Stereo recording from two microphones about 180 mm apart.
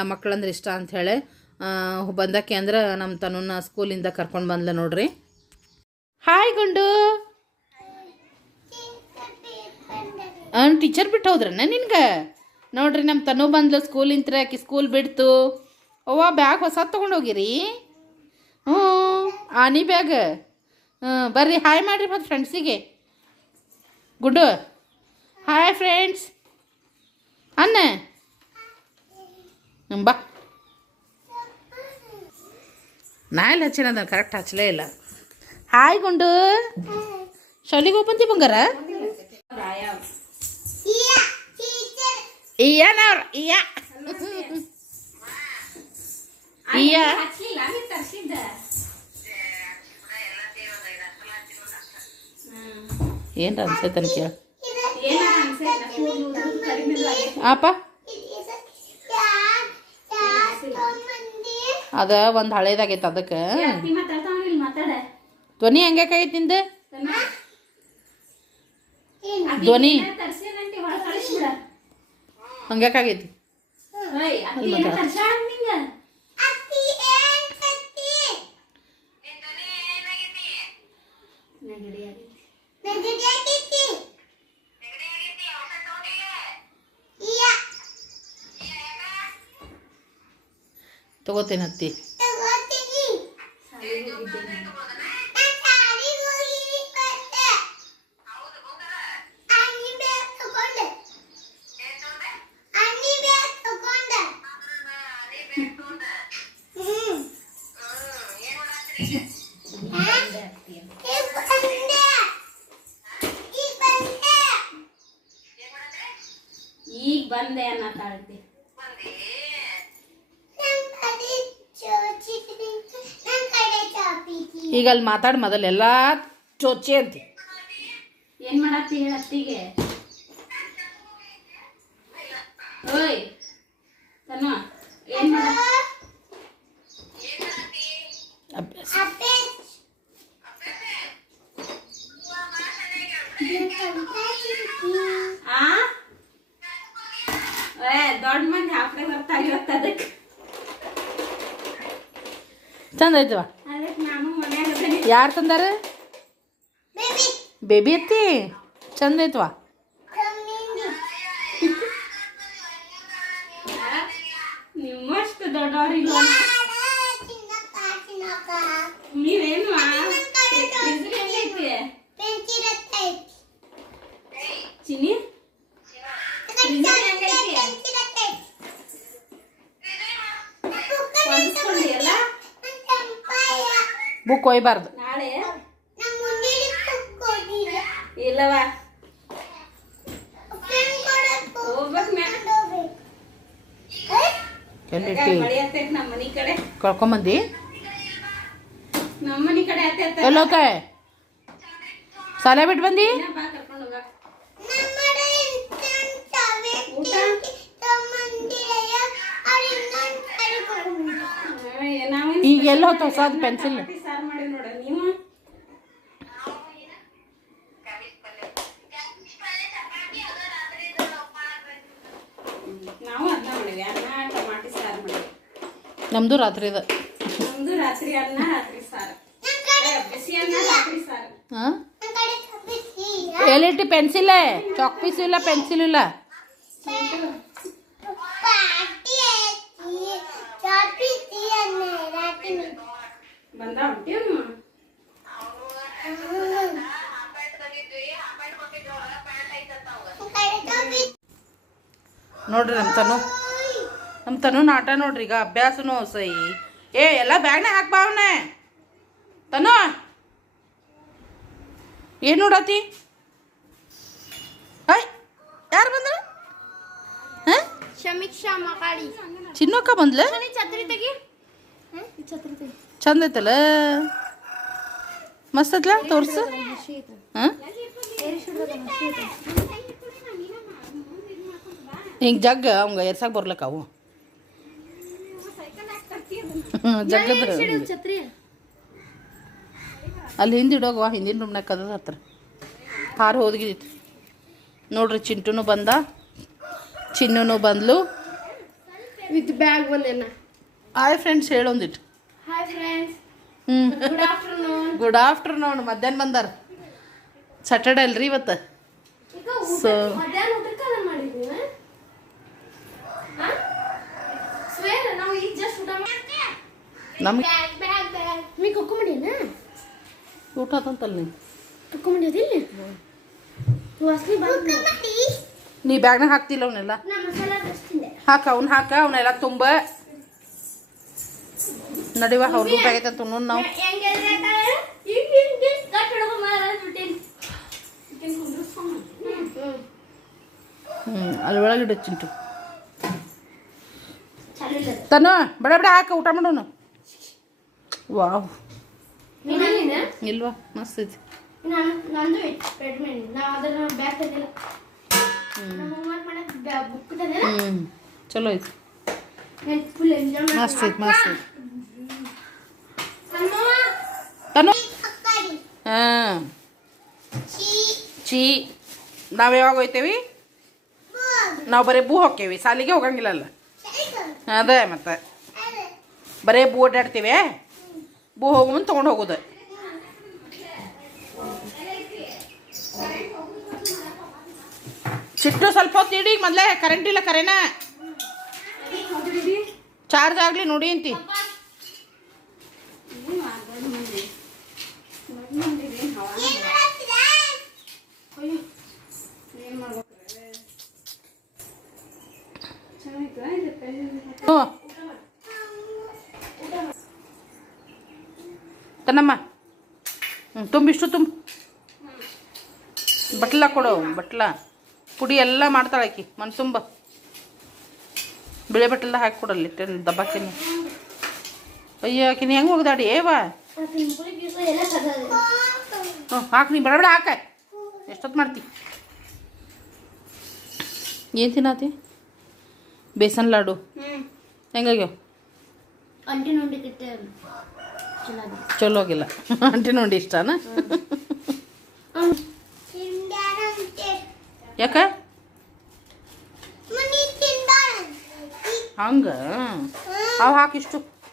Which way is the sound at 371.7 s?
Centre (ahead or behind).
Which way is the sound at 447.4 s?
10° right (ahead or behind).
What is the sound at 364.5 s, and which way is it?
A child's voice, 10° left (ahead or behind).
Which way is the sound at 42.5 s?
5° left (ahead or behind).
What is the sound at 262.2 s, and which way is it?
A woman's voice, 5° left (ahead or behind).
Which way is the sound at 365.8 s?
Centre (ahead or behind).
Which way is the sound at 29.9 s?
Centre (ahead or behind).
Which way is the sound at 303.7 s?
Centre (ahead or behind).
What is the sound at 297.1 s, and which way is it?
A woman's voice, 20° left (ahead or behind).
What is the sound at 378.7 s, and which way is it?
Speech, centre (ahead or behind).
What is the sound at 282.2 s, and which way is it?
Speech, 5° right (ahead or behind).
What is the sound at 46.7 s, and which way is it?
A woman's voice, 5° left (ahead or behind).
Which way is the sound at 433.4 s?
5° left (ahead or behind).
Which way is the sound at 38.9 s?
10° right (ahead or behind).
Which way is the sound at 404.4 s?
Centre (ahead or behind).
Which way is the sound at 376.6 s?
10° right (ahead or behind).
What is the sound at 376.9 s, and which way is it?
Speech, 5° left (ahead or behind).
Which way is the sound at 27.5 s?
Centre (ahead or behind).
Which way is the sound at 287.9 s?
75° left (ahead or behind).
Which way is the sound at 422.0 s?
Centre (ahead or behind).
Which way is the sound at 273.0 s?
5° left (ahead or behind).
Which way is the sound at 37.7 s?
35° left (ahead or behind).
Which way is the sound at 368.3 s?
Centre (ahead or behind).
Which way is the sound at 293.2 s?
15° left (ahead or behind).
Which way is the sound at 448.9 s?
5° left (ahead or behind).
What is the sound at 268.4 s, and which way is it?
A woman's voice, centre (ahead or behind).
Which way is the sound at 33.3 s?
15° left (ahead or behind).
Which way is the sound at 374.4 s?
5° left (ahead or behind).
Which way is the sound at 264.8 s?
5° right (ahead or behind).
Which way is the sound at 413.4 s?
Centre (ahead or behind).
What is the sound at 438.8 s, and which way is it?
Speech, 5° left (ahead or behind).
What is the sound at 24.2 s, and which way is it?
A woman's voice, 5° left (ahead or behind).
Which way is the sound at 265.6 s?
5° right (ahead or behind).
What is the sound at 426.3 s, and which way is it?
Speech, 5° left (ahead or behind).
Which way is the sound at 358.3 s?
5° right (ahead or behind).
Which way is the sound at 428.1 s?
10° left (ahead or behind).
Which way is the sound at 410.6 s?
5° left (ahead or behind).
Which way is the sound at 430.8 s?
5° right (ahead or behind).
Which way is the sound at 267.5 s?
Centre (ahead or behind).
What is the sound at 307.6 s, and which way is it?
Speech, centre (ahead or behind).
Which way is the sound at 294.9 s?
5° left (ahead or behind).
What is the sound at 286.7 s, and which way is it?
Speech, 5° right (ahead or behind).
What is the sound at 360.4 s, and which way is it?
Speech, centre (ahead or behind).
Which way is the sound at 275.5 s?
5° left (ahead or behind).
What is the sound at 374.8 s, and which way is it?
Speech, 5° right (ahead or behind).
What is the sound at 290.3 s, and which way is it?
A woman's voice, 20° left (ahead or behind).